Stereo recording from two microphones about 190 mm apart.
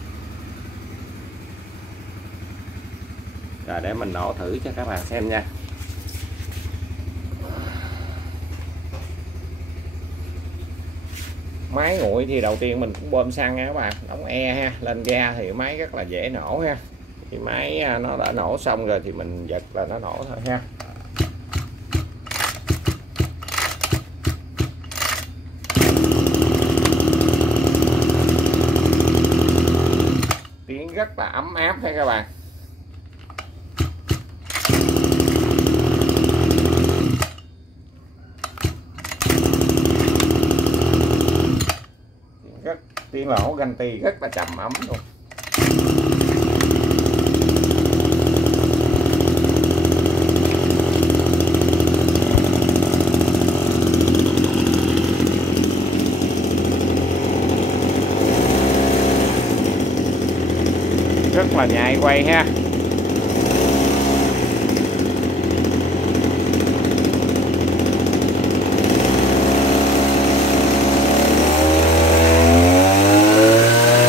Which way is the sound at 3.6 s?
5° left (ahead or behind).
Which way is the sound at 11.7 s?
35° right (ahead or behind).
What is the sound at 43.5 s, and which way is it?
Speech, 20° right (ahead or behind).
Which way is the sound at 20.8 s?
Centre (ahead or behind).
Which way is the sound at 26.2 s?
10° left (ahead or behind).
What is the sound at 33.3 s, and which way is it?
Chainsaw, centre (ahead or behind).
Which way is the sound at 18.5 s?
35° right (ahead or behind).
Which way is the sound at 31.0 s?
25° right (ahead or behind).